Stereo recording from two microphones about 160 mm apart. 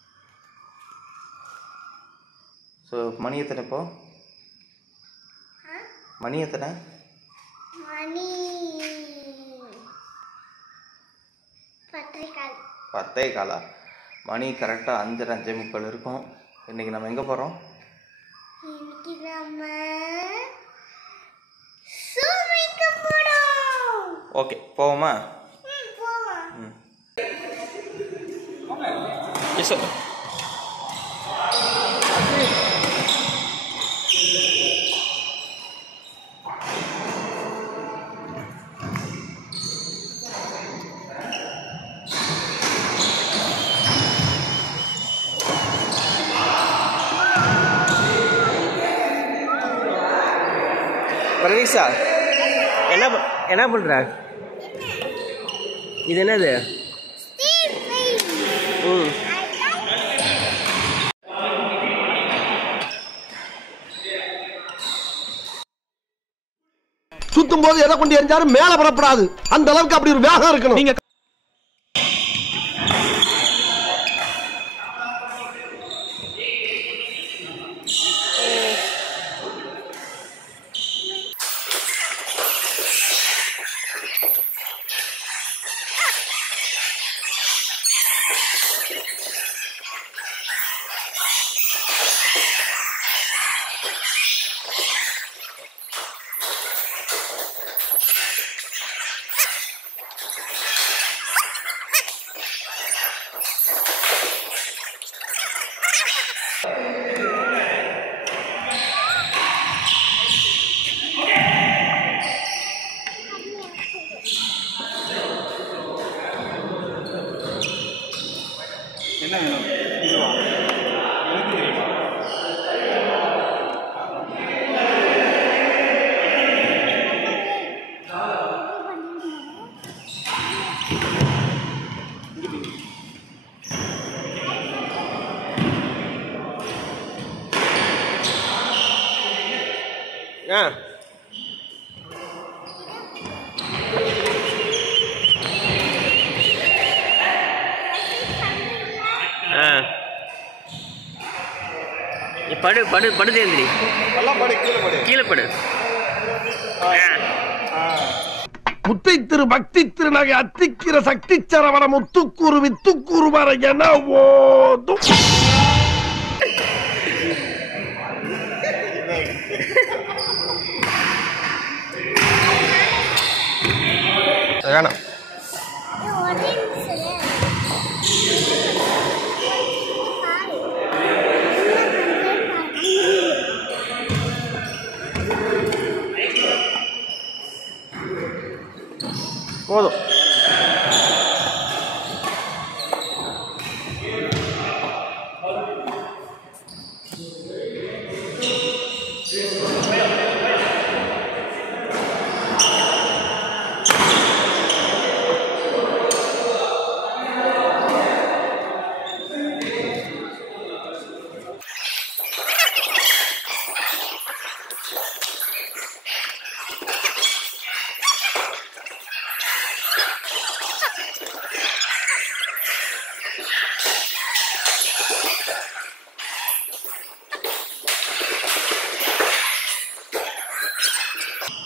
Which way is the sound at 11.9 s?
15° left (ahead or behind).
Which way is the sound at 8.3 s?
20° left (ahead or behind).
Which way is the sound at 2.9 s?
10° left (ahead or behind).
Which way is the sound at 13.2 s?
5° left (ahead or behind).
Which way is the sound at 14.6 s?
10° left (ahead or behind).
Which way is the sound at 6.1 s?
10° left (ahead or behind).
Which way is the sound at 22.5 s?
15° left (ahead or behind).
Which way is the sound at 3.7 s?
5° right (ahead or behind).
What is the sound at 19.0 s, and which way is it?
Child singing, 20° left (ahead or behind).